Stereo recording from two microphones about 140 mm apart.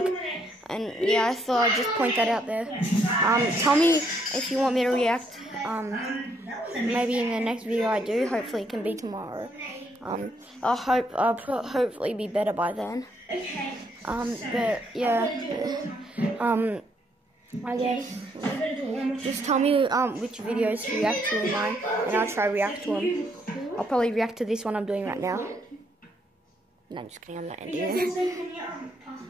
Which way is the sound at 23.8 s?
5° left (ahead or behind).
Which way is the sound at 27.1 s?
60° right (ahead or behind).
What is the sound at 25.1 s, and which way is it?
Speech, 20° right (ahead or behind).